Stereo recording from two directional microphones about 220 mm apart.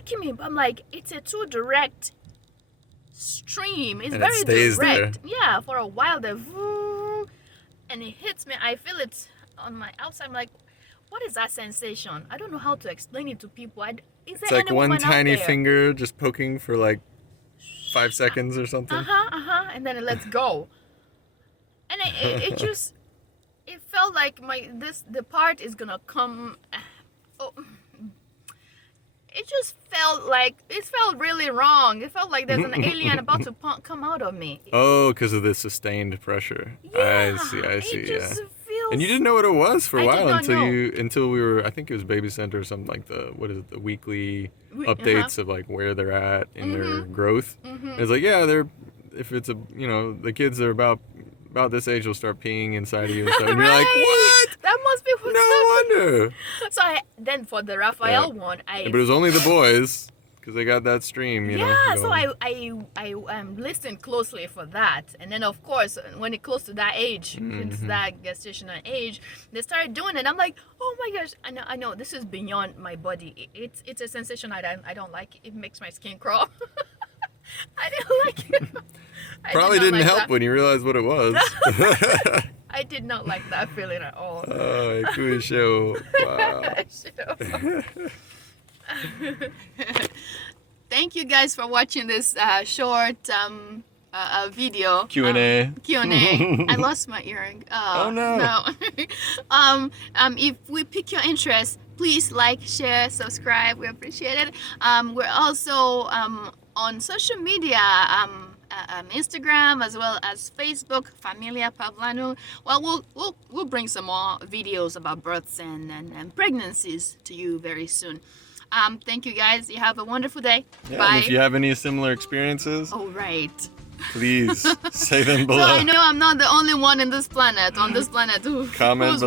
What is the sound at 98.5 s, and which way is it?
A woman's voice, 15° left (ahead or behind).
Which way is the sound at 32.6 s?
55° left (ahead or behind).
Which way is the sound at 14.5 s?
55° left (ahead or behind).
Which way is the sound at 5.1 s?
5° right (ahead or behind).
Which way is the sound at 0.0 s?
5° right (ahead or behind).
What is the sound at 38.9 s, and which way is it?
Speech, 55° left (ahead or behind).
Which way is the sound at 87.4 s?
50° left (ahead or behind).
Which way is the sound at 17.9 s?
55° left (ahead or behind).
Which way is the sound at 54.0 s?
55° left (ahead or behind).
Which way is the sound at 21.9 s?
5° right (ahead or behind).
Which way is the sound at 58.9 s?
55° left (ahead or behind).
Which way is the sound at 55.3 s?
55° left (ahead or behind).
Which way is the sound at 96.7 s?
15° left (ahead or behind).